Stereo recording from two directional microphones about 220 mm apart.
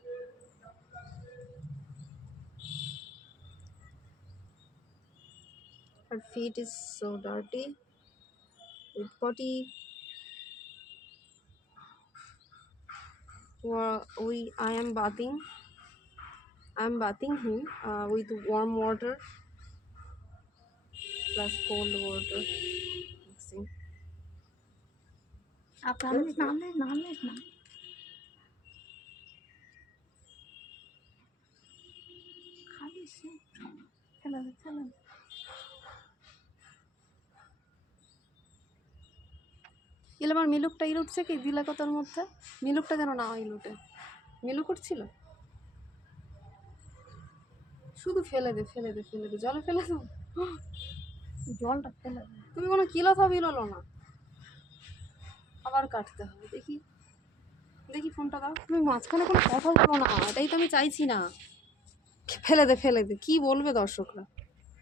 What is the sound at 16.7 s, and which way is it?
A woman's voice, 15° left (ahead or behind).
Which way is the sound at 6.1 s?
25° left (ahead or behind).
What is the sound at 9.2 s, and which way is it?
A woman's voice, 25° left (ahead or behind).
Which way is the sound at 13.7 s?
20° left (ahead or behind).